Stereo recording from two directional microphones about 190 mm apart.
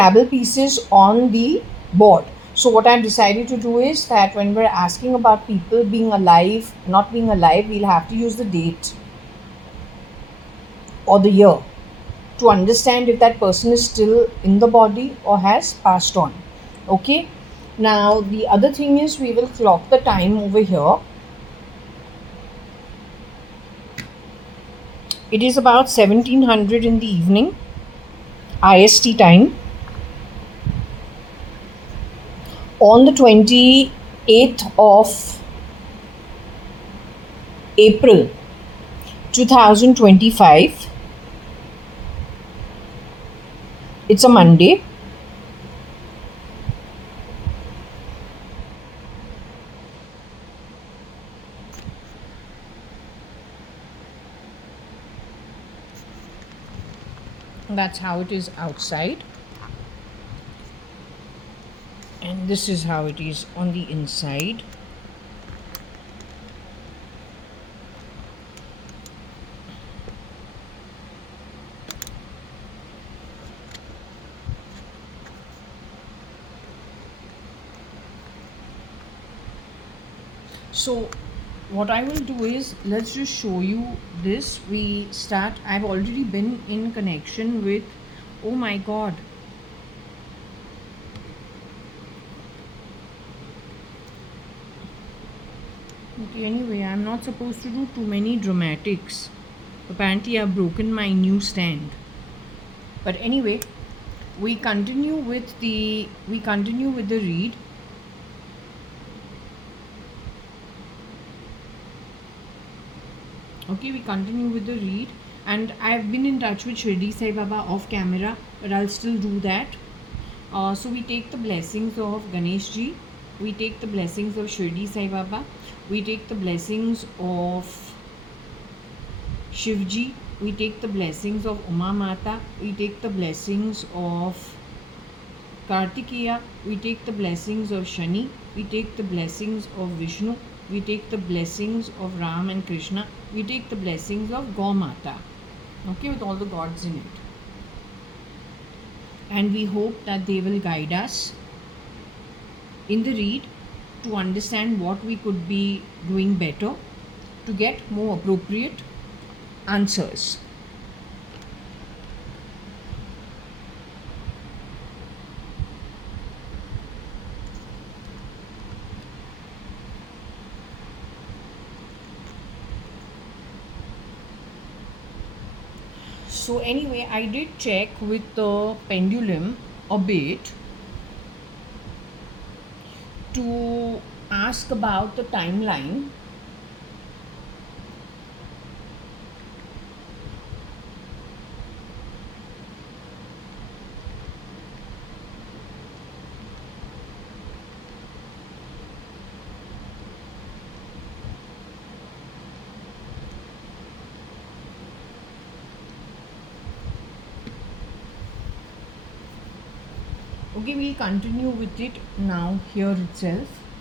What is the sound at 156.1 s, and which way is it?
Speech, 30° right (ahead or behind).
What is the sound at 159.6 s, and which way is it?
Speech, 10° right (ahead or behind).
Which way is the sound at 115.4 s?
25° right (ahead or behind).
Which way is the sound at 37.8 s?
Centre (ahead or behind).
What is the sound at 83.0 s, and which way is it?
Speech, 15° right (ahead or behind).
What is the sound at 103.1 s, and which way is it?
Speech, 20° right (ahead or behind).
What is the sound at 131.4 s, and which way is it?
Speech, 30° right (ahead or behind).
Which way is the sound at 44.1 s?
Centre (ahead or behind).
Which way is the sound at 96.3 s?
20° right (ahead or behind).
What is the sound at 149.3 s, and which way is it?
Speech, 30° right (ahead or behind).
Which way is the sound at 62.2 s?
25° left (ahead or behind).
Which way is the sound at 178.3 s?
25° right (ahead or behind).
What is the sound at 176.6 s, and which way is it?
A woman's voice, 40° right (ahead or behind).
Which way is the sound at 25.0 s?
5° right (ahead or behind).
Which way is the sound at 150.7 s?
25° right (ahead or behind).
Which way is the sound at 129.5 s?
30° right (ahead or behind).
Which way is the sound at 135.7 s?
30° right (ahead or behind).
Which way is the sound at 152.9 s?
30° right (ahead or behind).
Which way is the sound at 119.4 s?
30° right (ahead or behind).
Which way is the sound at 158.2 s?
25° right (ahead or behind).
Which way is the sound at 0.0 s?
10° right (ahead or behind).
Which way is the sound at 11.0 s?
15° right (ahead or behind).